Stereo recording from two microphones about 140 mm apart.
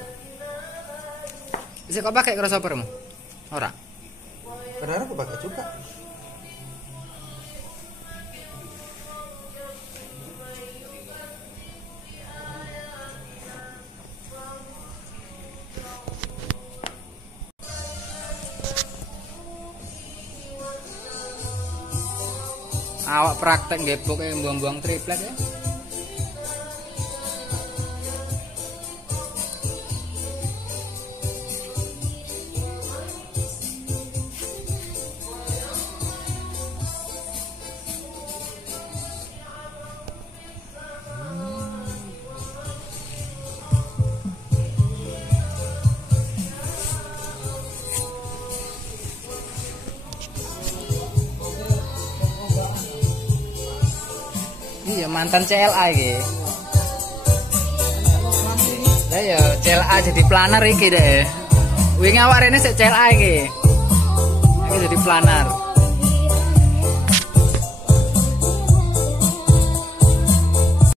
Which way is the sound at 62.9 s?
10° left (ahead or behind).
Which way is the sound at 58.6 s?
Centre (ahead or behind).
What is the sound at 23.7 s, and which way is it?
Speech, 20° right (ahead or behind).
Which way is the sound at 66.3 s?
15° left (ahead or behind).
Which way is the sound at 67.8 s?
30° left (ahead or behind).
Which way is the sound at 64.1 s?
10° left (ahead or behind).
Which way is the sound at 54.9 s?
15° right (ahead or behind).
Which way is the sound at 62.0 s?
25° right (ahead or behind).